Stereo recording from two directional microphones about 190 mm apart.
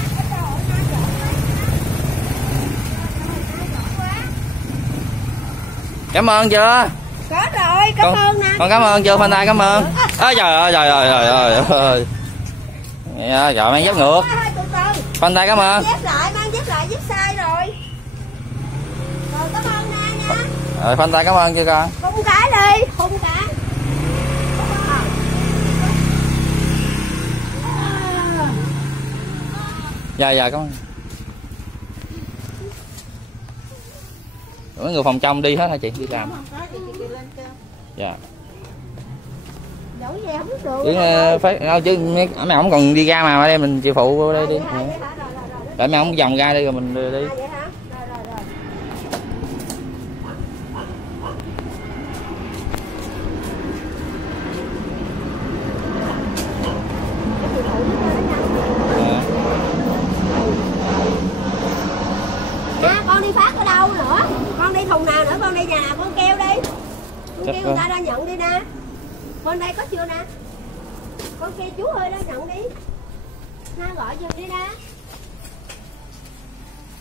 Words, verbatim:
Cảm ơn chưa? Có rồi, cảm con, ơn nè. Con cảm ơn chưa? Hôm nay cảm ơn. Ơ trời ơi, trời ơi, trời ơi, trời ơi. Dạ, trời mang dép ngược. Hôm nay cảm ơn. Dép lại, mang dép lại, dép sai rồi. Rồi cảm ơn nè nha. Rồi Phan tay cảm ơn chưa con? Hung cái đi, hung cái. Dạ dạ cảm ơn. Mấy người phòng trong đi hết hả chị? Đi làm. Dạ. Chứ phải chứ mấy ổng còn đi ra mà đây mình chị phụ vô đây đi. Để mấy ổng vòng ra đi rồi mình đi. Con đi phát ở đâu nữa? Con đi thùng nào nữa? Con đi nhà nào con kêu đi. Con kêu người ta ra nhận đi nè. Con đây có chưa nè? Con kêu chú ơi ra nhận đi. Ha gọi giùm đi nè.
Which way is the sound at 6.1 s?
5° right (ahead or behind).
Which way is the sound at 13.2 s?
15° right (ahead or behind).